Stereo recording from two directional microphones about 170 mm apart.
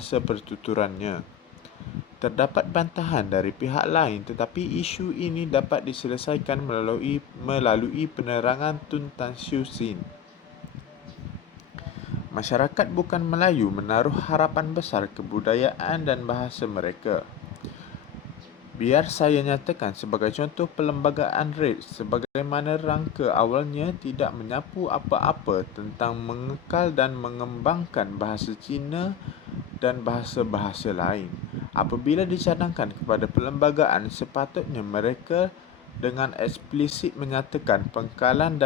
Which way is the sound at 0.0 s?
35° left (ahead or behind).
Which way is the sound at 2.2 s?
45° left (ahead or behind).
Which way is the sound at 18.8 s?
40° left (ahead or behind).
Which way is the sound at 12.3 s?
45° left (ahead or behind).